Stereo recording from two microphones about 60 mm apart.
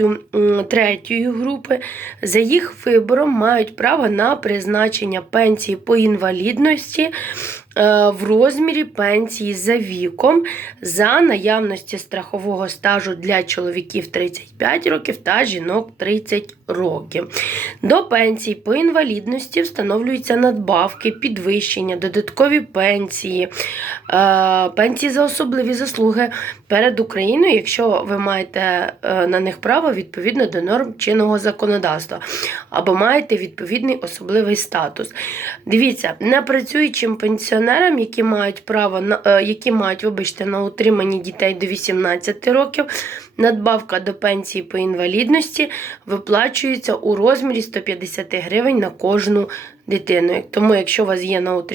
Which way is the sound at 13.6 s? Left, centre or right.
Left.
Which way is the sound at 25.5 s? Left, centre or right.
Left.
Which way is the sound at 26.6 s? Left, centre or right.
Left.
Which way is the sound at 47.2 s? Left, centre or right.
Left.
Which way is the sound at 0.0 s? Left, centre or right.
Left.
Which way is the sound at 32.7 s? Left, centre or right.
Left.